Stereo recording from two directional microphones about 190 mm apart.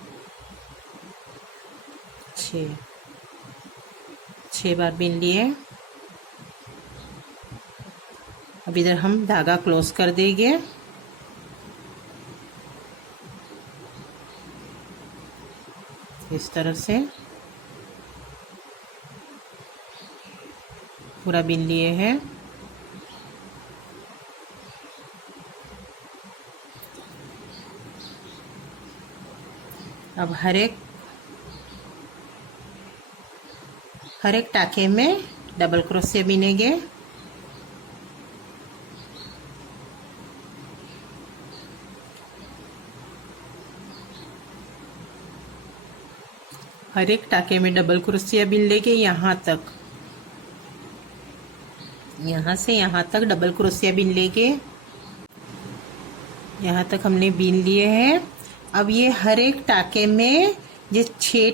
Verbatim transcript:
छः छः बार बिन लिए। अब इधर हम धागा क्लोज कर देंगे। इस तरह से पूरा बिन लिए हैं। अब हर एक हर एक टाके में डबल क्रोशिया बिनेंगे। हर एक टाके में डबल क्रोशिया बिन लेंगे यहाँ तक, यहाँ से यहाँ तक डबल क्रोशिया बिन लेंगे। यहाँ तक हमने बिन लिए हैं। अब ये हर एक टाके में ये छः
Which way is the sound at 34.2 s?
55° right (ahead or behind).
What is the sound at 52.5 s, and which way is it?
Speech, 55° right (ahead or behind).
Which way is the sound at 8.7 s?
60° right (ahead or behind).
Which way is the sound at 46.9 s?
55° right (ahead or behind).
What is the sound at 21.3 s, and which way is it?
Speech, 55° right (ahead or behind).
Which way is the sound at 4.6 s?
60° right (ahead or behind).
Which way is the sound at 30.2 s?
60° right (ahead or behind).